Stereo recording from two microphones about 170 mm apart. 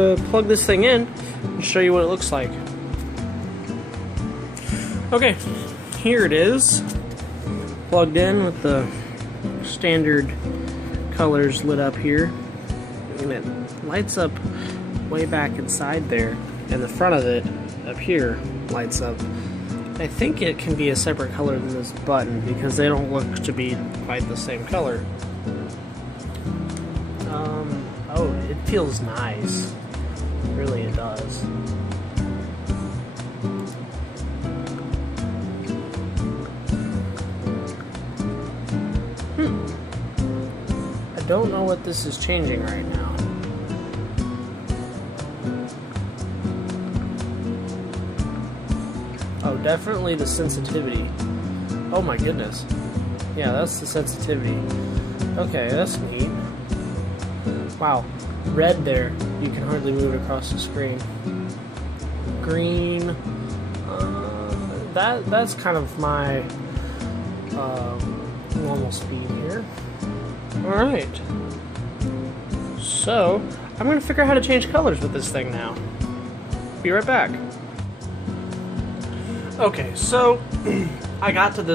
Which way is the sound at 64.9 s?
25° right (ahead or behind).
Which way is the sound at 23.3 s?
Centre (ahead or behind).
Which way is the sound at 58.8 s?
20° right (ahead or behind).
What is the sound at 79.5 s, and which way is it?
Speech, centre (ahead or behind).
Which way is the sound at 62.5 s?
25° right (ahead or behind).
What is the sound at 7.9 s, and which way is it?
Speech, 15° right (ahead or behind).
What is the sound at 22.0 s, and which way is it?
Speech, 15° right (ahead or behind).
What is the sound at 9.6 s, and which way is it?
Speech, 10° left (ahead or behind).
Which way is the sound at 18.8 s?
10° right (ahead or behind).